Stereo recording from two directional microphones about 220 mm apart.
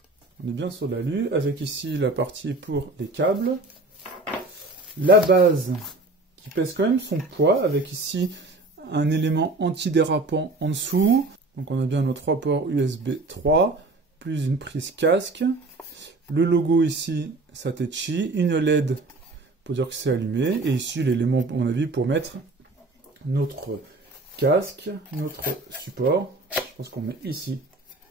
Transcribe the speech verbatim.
On est bien sur l'alu, avec ici la partie pour les câbles. La base qui pèse quand même son poids, avec ici un élément antidérapant en dessous. Donc on a bien nos trois ports U S B trois, plus une prise casque. Le logo ici, Satechi, une L E D pour dire que c'est allumé. Et ici l'élément, à mon avis, pour mettre notre casque, notre support. Je pense qu'on met ici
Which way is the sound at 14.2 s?
55° right (ahead or behind).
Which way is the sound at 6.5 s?
55° right (ahead or behind).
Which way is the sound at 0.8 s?
50° right (ahead or behind).